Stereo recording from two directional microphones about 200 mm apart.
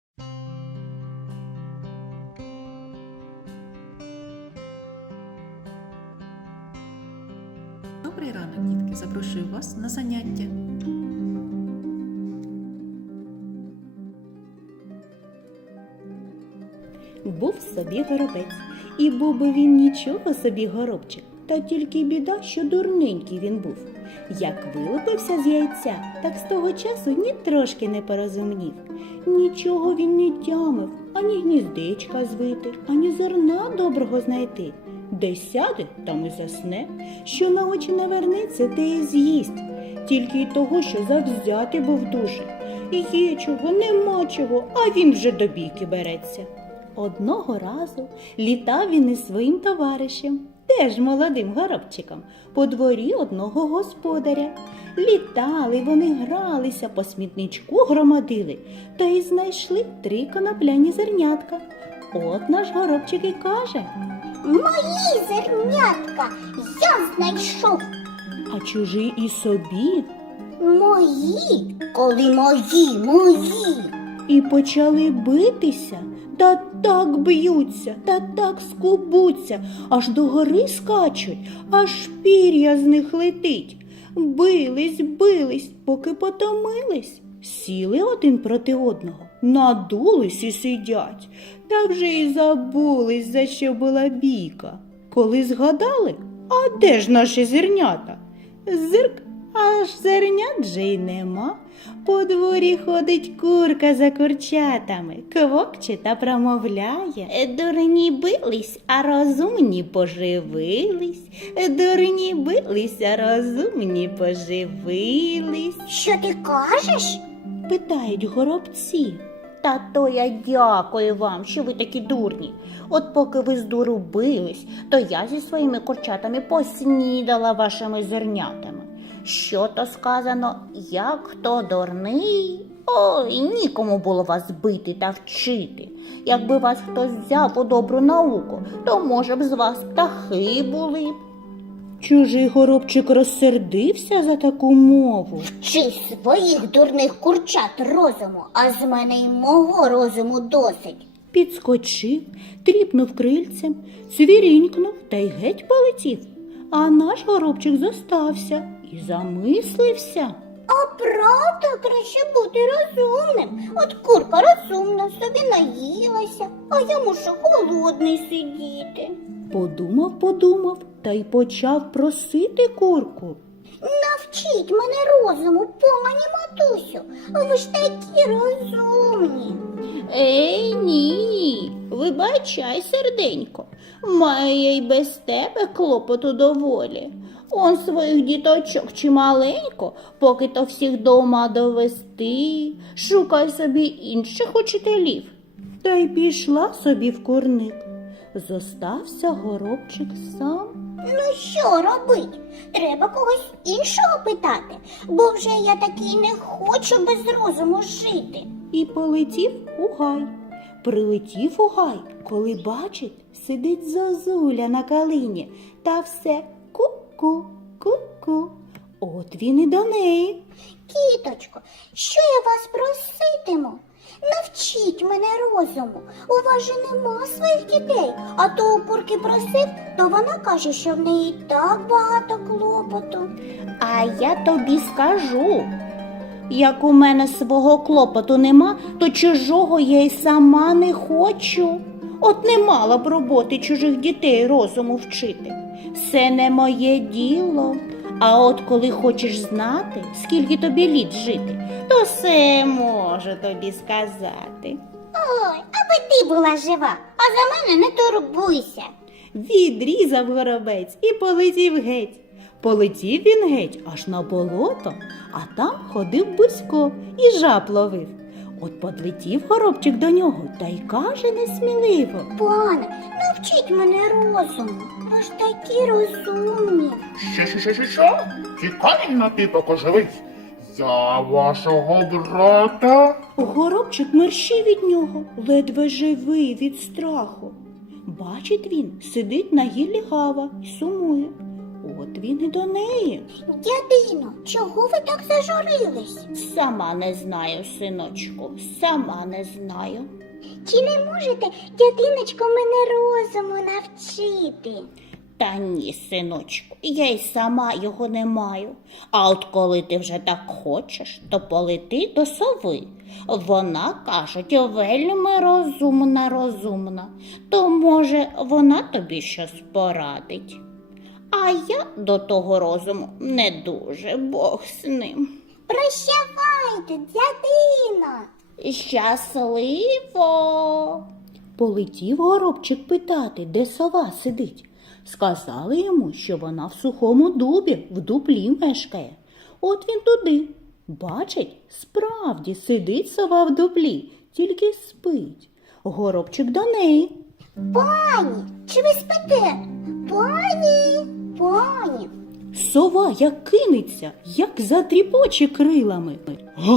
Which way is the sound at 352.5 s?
30° left (ahead or behind).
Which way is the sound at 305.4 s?
35° left (ahead or behind).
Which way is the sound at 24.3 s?
30° left (ahead or behind).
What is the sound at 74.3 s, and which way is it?
Speech, 30° left (ahead or behind).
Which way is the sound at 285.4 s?
35° left (ahead or behind).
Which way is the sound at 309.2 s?
35° left (ahead or behind).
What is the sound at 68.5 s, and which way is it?
Speech, 30° left (ahead or behind).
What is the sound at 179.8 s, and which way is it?
Music, 25° left (ahead or behind).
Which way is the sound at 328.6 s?
30° left (ahead or behind).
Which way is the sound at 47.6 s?
25° left (ahead or behind).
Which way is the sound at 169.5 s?
25° left (ahead or behind).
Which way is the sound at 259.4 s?
30° left (ahead or behind).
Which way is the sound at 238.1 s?
25° left (ahead or behind).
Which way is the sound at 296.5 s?
30° left (ahead or behind).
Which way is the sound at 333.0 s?
25° left (ahead or behind).